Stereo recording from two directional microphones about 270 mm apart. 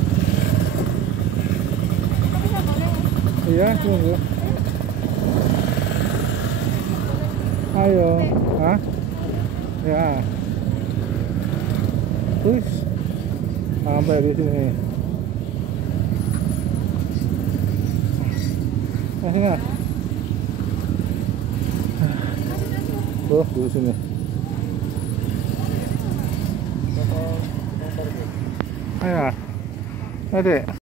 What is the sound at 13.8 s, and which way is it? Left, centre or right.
Speech, right.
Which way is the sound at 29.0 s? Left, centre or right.
Centre.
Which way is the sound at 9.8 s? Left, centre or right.
Right.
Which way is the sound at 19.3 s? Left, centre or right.
Right.